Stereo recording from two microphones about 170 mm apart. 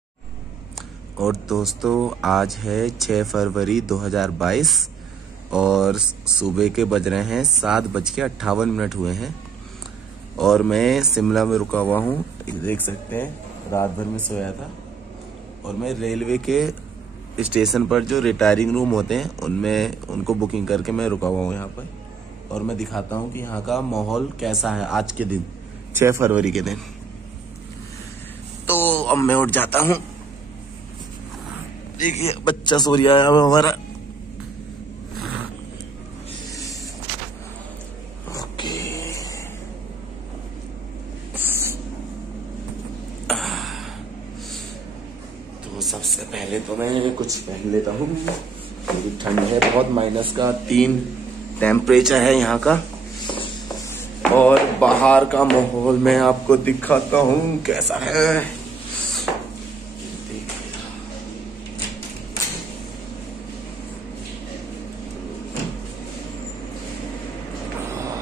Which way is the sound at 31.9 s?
45° left (ahead or behind).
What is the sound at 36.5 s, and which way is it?
Vehicle, 20° left (ahead or behind).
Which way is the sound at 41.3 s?
15° right (ahead or behind).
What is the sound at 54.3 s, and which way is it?
Speech, 10° left (ahead or behind).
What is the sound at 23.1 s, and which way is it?
Speech, 15° left (ahead or behind).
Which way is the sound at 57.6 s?
Centre (ahead or behind).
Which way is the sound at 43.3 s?
Centre (ahead or behind).